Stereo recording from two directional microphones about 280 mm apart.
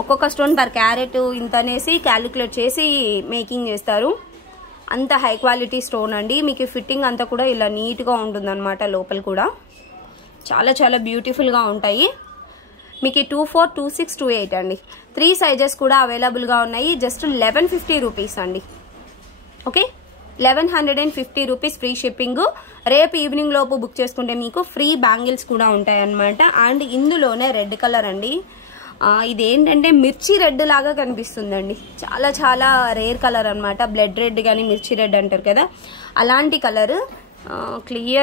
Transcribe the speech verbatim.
ఒక్కొక్క stone per carat ఇంత అనేసి క్యాలిక్యులేట్ చేసి మేకింగ్ చేస్తారు. అంత హై క్వాలిటీ స్టోన్ అండి. మీకు ఫిట్టింగ్ అంతా కూడా ఇలా నీట్గా ఉంటుందన్నమాట. లోపల కూడా చాలా చాలా బ్యూటిఫుల్గా ఉంటాయి. మీకు two four two six two eight అండి. త్రీ సైజెస్ కూడా అవైలబుల్గా ఉన్నాయి. జస్ట్ లెవెన్ ఫిఫ్టీ రూపీస్ అండి. Okay, eleven hundred and fifty rupees free shipping. రేపు ఈవినింగ్ లోపు బుక్ చేసుకుంటే మీకు ఫ్రీ బ్యాంగిల్స్ కూడా ఉంటాయి అన్నమాట. అండ్ ఇందులోనే రెడ్ కలర్ అండి. ఇదేంటంటే మిర్చి రెడ్ లాగా కనిపిస్తుందండి. చాలా చాలా రేర్ కలర్ అనమాట. బ్లడ్ రెడ్ కానీ మిర్చి రెడ్ అంటారు కదా, అలాంటి కలర్. క్లియర్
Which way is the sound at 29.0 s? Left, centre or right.
Centre.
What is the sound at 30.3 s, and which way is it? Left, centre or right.
A woman's voice, centre.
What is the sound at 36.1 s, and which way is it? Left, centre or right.
A woman's voice, centre.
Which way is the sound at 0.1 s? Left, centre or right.
Centre.